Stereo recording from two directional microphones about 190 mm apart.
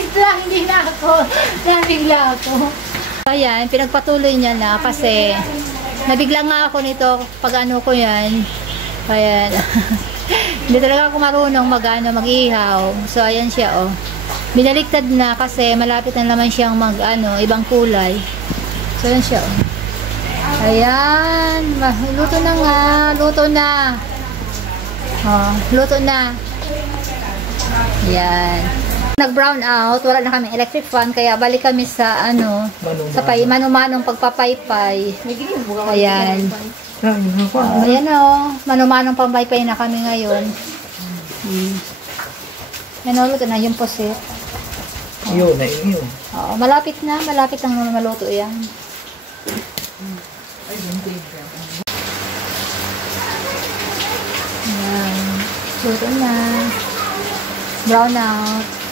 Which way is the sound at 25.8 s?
20° right (ahead or behind).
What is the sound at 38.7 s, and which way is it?
A woman's voice, 10° right (ahead or behind).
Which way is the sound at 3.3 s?
35° right (ahead or behind).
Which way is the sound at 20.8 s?
15° right (ahead or behind).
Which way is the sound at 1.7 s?
35° left (ahead or behind).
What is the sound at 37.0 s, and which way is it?
Speech, 50° left (ahead or behind).